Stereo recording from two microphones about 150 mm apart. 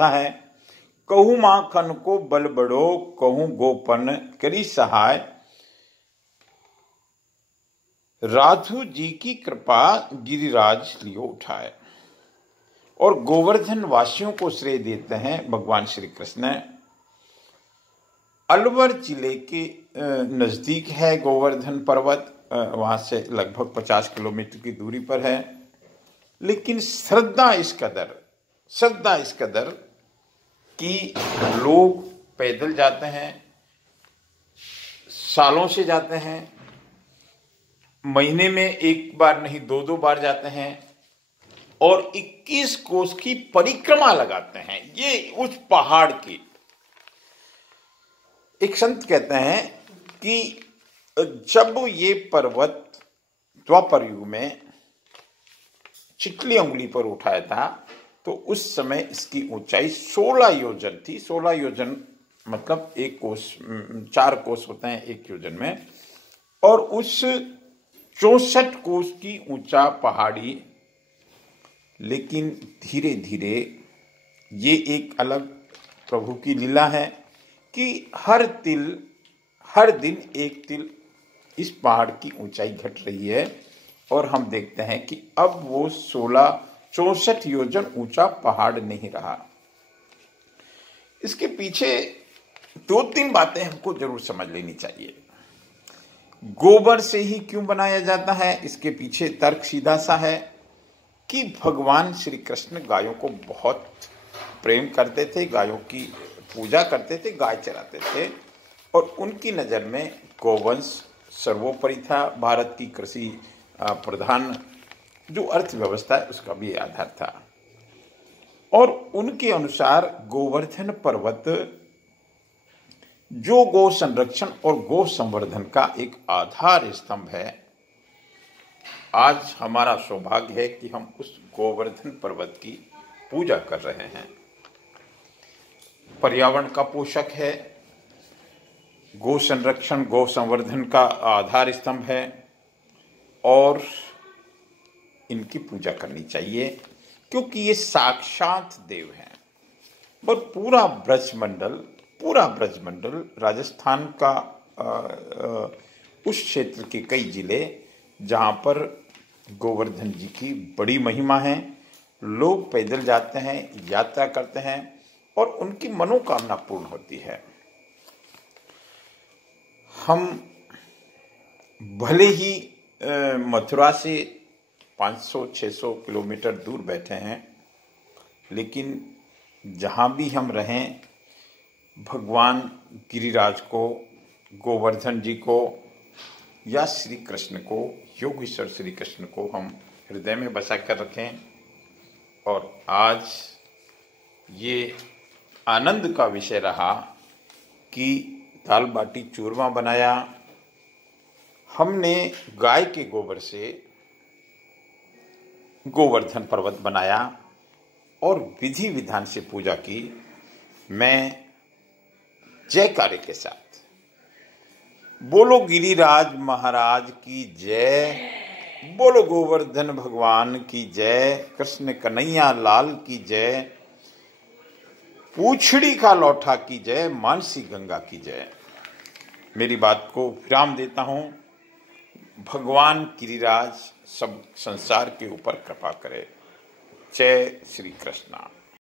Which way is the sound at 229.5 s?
20° right (ahead or behind).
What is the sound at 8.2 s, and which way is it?
Speech, 25° right (ahead or behind).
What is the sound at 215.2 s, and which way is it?
Speech, 25° right (ahead or behind).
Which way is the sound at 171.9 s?
20° right (ahead or behind).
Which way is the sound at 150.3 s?
15° right (ahead or behind).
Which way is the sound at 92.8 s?
15° right (ahead or behind).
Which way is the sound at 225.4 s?
25° right (ahead or behind).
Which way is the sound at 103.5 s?
25° right (ahead or behind).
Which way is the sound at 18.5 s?
25° right (ahead or behind).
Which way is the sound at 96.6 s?
20° right (ahead or behind).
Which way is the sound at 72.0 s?
20° right (ahead or behind).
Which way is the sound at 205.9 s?
30° right (ahead or behind).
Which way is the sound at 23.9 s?
20° right (ahead or behind).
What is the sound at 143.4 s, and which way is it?
Speech, 15° right (ahead or behind).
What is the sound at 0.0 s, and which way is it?
A man's voice, 20° right (ahead or behind).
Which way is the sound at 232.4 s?
15° right (ahead or behind).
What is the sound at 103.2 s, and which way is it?
Speech, 5° right (ahead or behind).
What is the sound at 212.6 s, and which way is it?
Speech, 25° right (ahead or behind).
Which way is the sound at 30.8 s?
15° right (ahead or behind).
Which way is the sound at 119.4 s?
20° right (ahead or behind).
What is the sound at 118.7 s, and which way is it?
Speech, 20° right (ahead or behind).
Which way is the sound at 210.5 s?
20° right (ahead or behind).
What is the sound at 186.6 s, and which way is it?
Speech, 20° right (ahead or behind).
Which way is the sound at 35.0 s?
10° right (ahead or behind).